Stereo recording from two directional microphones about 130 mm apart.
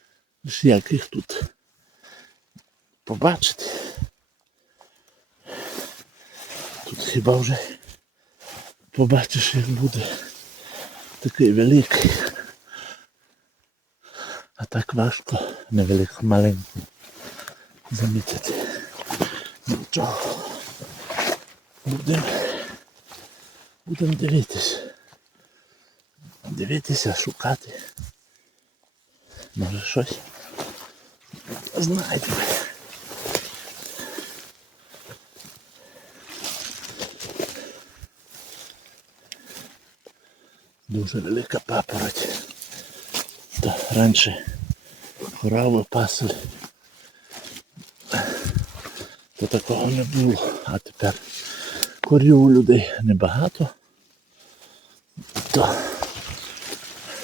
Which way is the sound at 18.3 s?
40° right (ahead or behind).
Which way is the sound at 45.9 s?
45° right (ahead or behind).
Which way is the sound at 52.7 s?
45° right (ahead or behind).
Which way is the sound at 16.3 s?
15° left (ahead or behind).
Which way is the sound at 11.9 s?
30° right (ahead or behind).